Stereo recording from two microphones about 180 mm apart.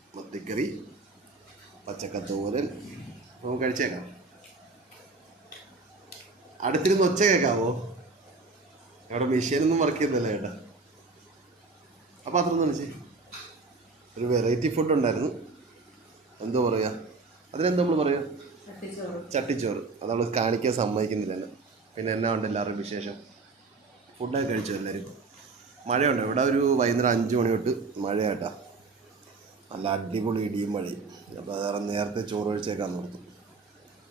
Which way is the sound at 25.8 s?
40° right (ahead or behind).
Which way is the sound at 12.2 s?
40° right (ahead or behind).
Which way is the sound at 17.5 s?
35° right (ahead or behind).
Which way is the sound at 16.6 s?
30° right (ahead or behind).